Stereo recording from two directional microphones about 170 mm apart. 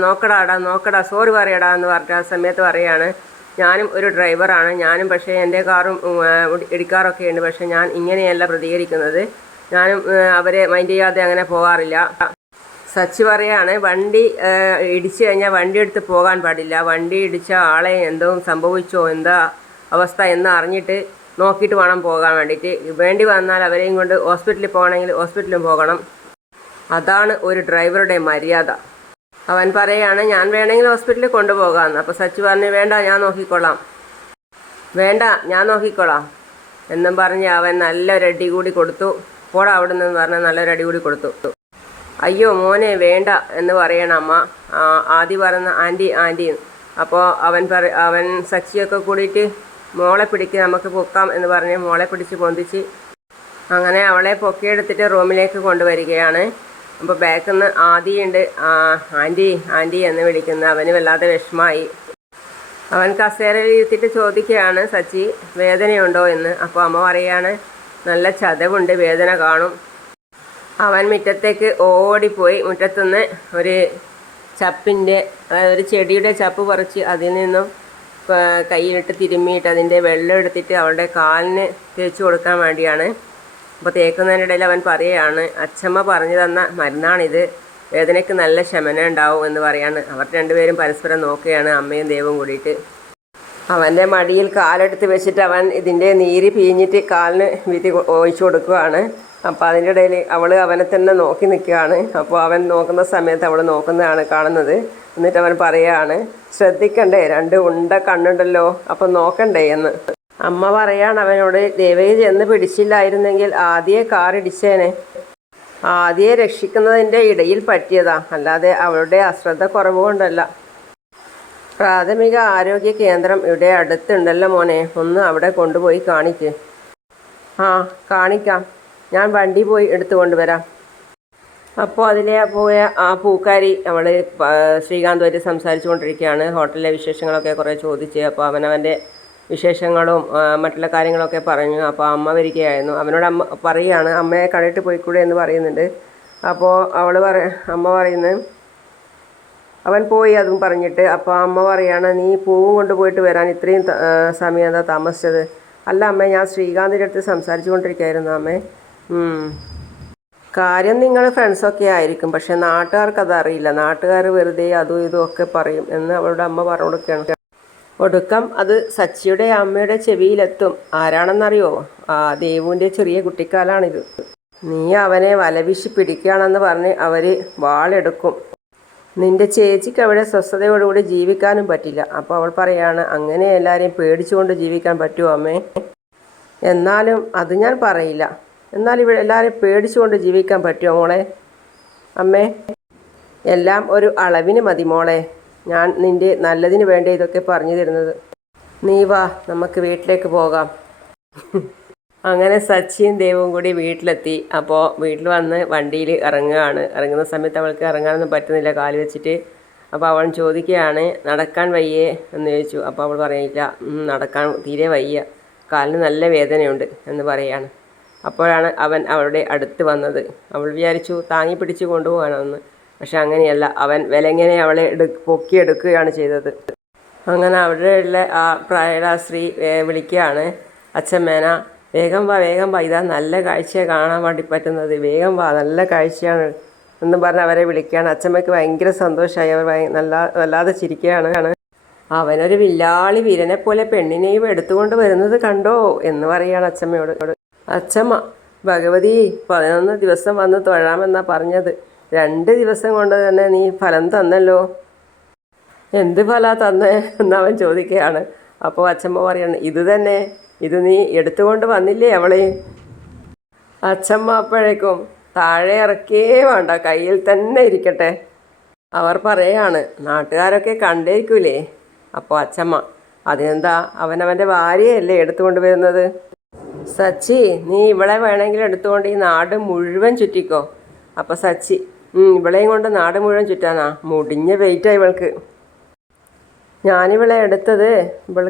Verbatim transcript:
നോക്കടാടാ നോക്കടാ സോറി പറയടാ എന്ന് പറഞ്ഞ ആ സമയത്ത് പറയാണ്, ഞാനും ഒരു ഡ്രൈവറാണ്, ഞാനും പക്ഷേ എൻ്റെ കാറും ഇടിക്കാറൊക്കെ ഉണ്ട്, പക്ഷേ ഞാൻ ഇങ്ങനെയല്ല പ്രതികരിക്കുന്നത്, ഞാനും അവരെ മൈൻഡ് ചെയ്യാതെ അങ്ങനെ പോകാറില്ല. സച്ചി പറയാണ്, വണ്ടി ഇടിച്ചു കഴിഞ്ഞാൽ വണ്ടി എടുത്ത് പോകാൻ പാടില്ല, വണ്ടി ഇടിച്ച ആളെ എന്തോ സംഭവിച്ചോ എന്താ അവസ്ഥ എന്ന് അറിഞ്ഞിട്ട് നോക്കിയിട്ട് വേണം പോകാൻ വേണ്ടിയിട്ട്, വേണ്ടി വന്നാൽ അവരെയും കൊണ്ട് ഹോസ്പിറ്റലിൽ പോകണമെങ്കിൽ ഹോസ്പിറ്റലിലും പോകണം, അതാണ് ഒരു ഡ്രൈവറുടെ മര്യാദ. അവൻ പറയാണ്, ഞാൻ വേണമെങ്കിൽ ഹോസ്പിറ്റലിൽ കൊണ്ടുപോകാമെന്ന്. അപ്പോൾ സച്ചി പറഞ്ഞു, വേണ്ട ഞാൻ നോക്കിക്കൊള്ളാം, വേണ്ട ഞാൻ നോക്കിക്കൊള്ളാം എന്നും പറഞ്ഞ് അവൻ നല്ലൊരടി കൂടി കൊടുത്തു. പോടാ അവിടെ നിന്ന് പറഞ്ഞാൽ നല്ലൊരടി കൂടി കൊടുത്തു. അയ്യോ മോനെ വേണ്ട എന്ന് പറയണം അമ്മ. ആദ്യം പറഞ്ഞ ആൻറ്റി ആൻറ്റി. അപ്പോൾ അവൻ പറ അവൻ സച്ചിയൊക്കെ കൂടിയിട്ട് മോളെ പിടിക്ക് നമുക്ക് പൊക്കാം എന്ന് പറഞ്ഞ് മോളെ പിടിച്ച് പൊന്തിച്ച് അങ്ങനെ അവളെ പൊക്കിയെടുത്തിട്ട് റൂമിലേക്ക് കൊണ്ടുവരികയാണ്. അപ്പോൾ ബാക്കിൽ നിന്ന് ആദിയുണ്ട്, ആൻറ്റി ആൻറ്റി എന്ന് വിളിക്കുന്ന അവന് വല്ലാതെ വിഷമമായി. അവൻ കസേരയിൽ ഇരുത്തിയിട്ട് ചോദിക്കുകയാണ്, സച്ചി വേദനയുണ്ടോ എന്ന്. അപ്പോൾ അമ്മ പറയാണ്, നല്ല ചതവുണ്ട്, വേദന കാണും. അവൻ മുറ്റത്തേക്ക് ഓടിപ്പോയി മുറ്റത്തുനിന്ന് ഒരു ചപ്പിൻ്റെ ഒരു ചെടിയുടെ ചപ്പ് പറിച്ച് അതിൽ നിന്നും കയ്യിലിട്ട് തിരുമ്മിയിട്ട് അതിൻ്റെ വെള്ളം എടുത്തിട്ട് അവളുടെ കാലിന് തേച്ച് കൊടുക്കാൻ വേണ്ടിയാണ്. അപ്പോൾ തേക്കുന്നതിനിടയിൽ അവൻ പറയുകയാണ്, അച്ഛമ്മ പറഞ്ഞു തന്ന മരുന്നാണിത്, വേദനയ്ക്ക് നല്ല ശമനം ഉണ്ടാവും എന്ന് പറയാണ്. അവർ രണ്ടുപേരും പരസ്പരം നോക്കുകയാണ്, അമ്മയും ദേവും കൂടിയിട്ട്. അവൻ്റെ മടിയിൽ കാലെടുത്ത് വെച്ചിട്ട് അവൻ ഇതിൻ്റെ നീര് പിഴിഞ്ഞിട്ട് കാലിന് വീതി ഒഴിച്ചു കൊടുക്കുകയാണ്. അപ്പോൾ അതിൻ്റെ ഇടയിൽ അവൾ അവനെ തന്നെ നോക്കി നിൽക്കുകയാണ്. അപ്പോൾ അവൻ നോക്കുന്ന സമയത്ത് അവൾ നോക്കുന്നതാണ് കാണുന്നത്. എന്നിട്ട് അവൻ പറയുകയാണ്, ശ്രദ്ധിക്കണ്ടേ, രണ്ട് ഉണ്ട കണ്ണുണ്ടല്ലോ, അപ്പം നോക്കണ്ടേ എന്ന്. അമ്മ പറയാണ് അവനോട്, ദേവകി ചെന്ന് പിടിച്ചില്ലായിരുന്നെങ്കിൽ ആദ്യേ കാറിടിച്ചേനെ, ആദ്യേ രക്ഷിക്കുന്നതിൻ്റെ ഇടയിൽ പറ്റിയതാ, അല്ലാതെ അവളുടെ അശ്രദ്ധ കുറവുകൊണ്ടല്ല. പ്രാഥമിക ആരോഗ്യ കേന്ദ്രം ഇവിടെ അടുത്തുണ്ടല്ലോ മോനെ, ഒന്ന് അവിടെ കൊണ്ടുപോയി കാണിക്ക്. ആ കാണിക്കാം, ഞാൻ വണ്ടി പോയി എടുത്തു കൊണ്ടുവരാം. അപ്പോൾ അതിലെ പോയ ആ പൂക്കാരി അവൾ ശ്രീകാന്തുമായിട്ട് സംസാരിച്ചു കൊണ്ടിരിക്കുകയാണ്. ഹോട്ടലിലെ വിശേഷങ്ങളൊക്കെ കുറേ ചോദിച്ച് അപ്പോൾ അവനവൻ്റെ വിശേഷങ്ങളും മറ്റുള്ള കാര്യങ്ങളൊക്കെ പറഞ്ഞു. അപ്പോൾ അമ്മ വരികയായിരുന്നു. അവനോട് അമ്മ പറയുകയാണ്, അമ്മയെ കണ്ടിട്ട് പോയിക്കൂടെ എന്ന് പറയുന്നുണ്ട്. അപ്പോൾ അവൾ പറ അമ്മ പറയുന്നത് അവൻ പോയി അതും പറഞ്ഞിട്ട്. അപ്പോൾ അമ്മ പറയാണ്, നീ പൂവും കൊണ്ടുപോയിട്ട് വരാൻ ഇത്രയും സമയം എന്താ താമസിച്ചത്? അല്ല അമ്മേ, ഞാൻ ശ്രീകാന്തിൻ്റെ അടുത്ത് സംസാരിച്ചു കൊണ്ടിരിക്കുകയായിരുന്നു അമ്മേ. കാര്യം നിങ്ങൾ ഫ്രണ്ട്സൊക്കെ ആയിരിക്കും, പക്ഷേ നാട്ടുകാർക്ക് അതറിയില്ല, നാട്ടുകാർ വെറുതെ അതും ഇതും ഒക്കെ പറയും എന്ന് അവളുടെ അമ്മ പറഞ്ഞു കൊടുക്കുകയാണ്. ഒടുക്കം അത് സച്ചിയുടെ അമ്മയുടെ ചെവിയിലെത്തും. ആരാണെന്നറിയോ? ആ ദേവുവിൻ്റെ ചെറിയ കുട്ടിക്കാലാണിത്. നീ അവനെ വലവിശി പിടിക്കുകയാണെന്ന് പറഞ്ഞ് അവർ വാളെടുക്കും. നിൻ്റെ ചേച്ചിക്ക് അവിടെ സ്വസ്ഥതയോടുകൂടി ജീവിക്കാനും പറ്റില്ല. അപ്പോൾ അവൾ പറയാണ്, അങ്ങനെ എല്ലാവരെയും പേടിച്ചുകൊണ്ട് ജീവിക്കാൻ പറ്റുമോ അമ്മേ? എന്നാലും അത് ഞാൻ പറയില്ല. എന്നാൽ ഇവിടെ എല്ലാവരെയും പേടിച്ചുകൊണ്ട് ജീവിക്കാൻ പറ്റുമോ മോളെ? അമ്മേ, എല്ലാം ഒരു അളവിന് മതി മോളെ. ഞാൻ നിൻ്റെ നല്ലതിന് വേണ്ടി ഇതൊക്കെ പറഞ്ഞു തരുന്നത്. നീ വാ, നമുക്ക് വീട്ടിലേക്ക് പോകാം. അങ്ങനെ സച്ചിയും ദേവും കൂടി വീട്ടിലെത്തി. അപ്പോൾ വീട്ടിൽ വന്ന് വണ്ടിയിൽ ഇറങ്ങുകയാണ്. ഇറങ്ങുന്ന സമയത്ത് അവൾക്ക് ഇറങ്ങാനൊന്നും പറ്റുന്നില്ല കാല് വെച്ചിട്ട്. അപ്പോൾ അവൻ ചോദിക്കുകയാണ്, നടക്കാൻ വയ്യേ എന്ന് ചോദിച്ചു. അപ്പോൾ അവൾ പറയില്ല, നടക്കാൻ തീരെ വയ്യ, കാലിന് നല്ല വേദനയുണ്ട് എന്ന് പറയുകയാണ്. അപ്പോഴാണ് അവൻ അവളുടെ അടുത്ത് വന്നത്. അവൾ വിചാരിച്ചു താങ്ങി പിടിച്ചു കൊണ്ടുപോകാനെന്ന്. പക്ഷെ അങ്ങനെയല്ല, അവൻ വിലങ്ങനെ അവളെ എടു പൊക്കിയെടുക്കുകയാണ് ചെയ്തത്. അങ്ങനെ അവിടെയുള്ള ആ പ്രായമുള്ള സ്ത്രീ വിളിക്കുകയാണ്, അച്ഛമ്മേന വേഗം വാ വേഗം വാ, ഇതാ നല്ല കാഴ്ചയെ കാണാൻ വേണ്ടി പറ്റുന്നത്, വേഗം വാ, നല്ല കാഴ്ചയാണ് എന്നും പറഞ്ഞ് അവരെ വിളിക്കുകയാണ്. അച്ഛമ്മയ്ക്ക് ഭയങ്കര സന്തോഷമായി. അവർ നല്ല വല്ലാതെ ചിരിക്കുകയാണ്. അവനൊരു വില്ലാളി വീരനെ പോലെ പെണ്ണിനെയും എടുത്തുകൊണ്ട് വരുന്നത് കണ്ടോ എന്ന് പറയുകയാണ് അച്ഛമ്മയോട്. അച്ഛമ്മ, ഭഗവതി പതിനൊന്ന് ദിവസം വന്ന് തൊഴാമെന്നാണ് പറഞ്ഞത്, രണ്ട് ദിവസം കൊണ്ട് തന്നെ നീ ഫലം തന്നല്ലോ. എന്ത് ഫലമാണ് തന്നേ എന്നവൻ ചോദിക്കുകയാണ്. അപ്പോൾ അച്ഛമ്മ പറയാണ്, ഇത് തന്നെ, ഇത് നീ എടുത്തുകൊണ്ട് വന്നില്ലേ അവളെയും. അച്ഛമ്മ അപ്പോഴേക്കും താഴെ ഇറക്കിയേ വേണ്ട, കയ്യിൽ തന്നെ ഇരിക്കട്ടെ. അവർ പറയാണ്, നാട്ടുകാരൊക്കെ കണ്ടേരിക്കൂലേ. അപ്പോൾ അച്ഛമ്മ, അതിനെന്താ, അവനവൻ്റെ ഭാര്യയല്ലേ എടുത്തുകൊണ്ട് വരുന്നത്. സച്ചി, നീ ഇവളെ വേണമെങ്കിൽ എടുത്തുകൊണ്ട് ഈ നാട് മുഴുവൻ ചുറ്റിക്കോ. അപ്പോൾ സച്ചി, ഇവളെയും കൊണ്ട് നാട് മുഴുവൻ ചുറ്റാനാ, മുടിഞ്ഞ വെയിറ്റാണ് ഇവൾക്ക്. ഞാനിവളെ എടുത്തത് ഇവൾ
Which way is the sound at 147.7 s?
5° left (ahead or behind).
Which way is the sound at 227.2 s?
15° left (ahead or behind).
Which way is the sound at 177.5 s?
20° left (ahead or behind).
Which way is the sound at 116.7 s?
5° right (ahead or behind).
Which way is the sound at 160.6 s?
15° left (ahead or behind).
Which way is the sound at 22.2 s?
10° left (ahead or behind).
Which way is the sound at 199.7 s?
20° left (ahead or behind).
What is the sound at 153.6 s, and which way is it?
Speech, 10° left (ahead or behind).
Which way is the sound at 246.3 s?
10° right (ahead or behind).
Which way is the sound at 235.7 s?
10° right (ahead or behind).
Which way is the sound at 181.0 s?
15° left (ahead or behind).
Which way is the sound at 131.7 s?
10° left (ahead or behind).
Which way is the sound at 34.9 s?
15° left (ahead or behind).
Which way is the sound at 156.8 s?
5° right (ahead or behind).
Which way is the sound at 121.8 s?
20° left (ahead or behind).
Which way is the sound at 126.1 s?
15° left (ahead or behind).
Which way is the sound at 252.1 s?
15° left (ahead or behind).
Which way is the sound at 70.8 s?
15° left (ahead or behind).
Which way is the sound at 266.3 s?
15° left (ahead or behind).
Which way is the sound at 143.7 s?
15° left (ahead or behind).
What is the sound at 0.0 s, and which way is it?
A woman's voice, 10° left (ahead or behind).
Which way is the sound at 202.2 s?
15° left (ahead or behind).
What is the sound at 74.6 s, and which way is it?
A woman's voice, 30° left (ahead or behind).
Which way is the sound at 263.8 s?
20° left (ahead or behind).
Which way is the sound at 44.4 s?
10° left (ahead or behind).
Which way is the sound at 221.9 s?
5° left (ahead or behind).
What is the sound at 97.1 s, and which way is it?
A man's voice, 10° left (ahead or behind).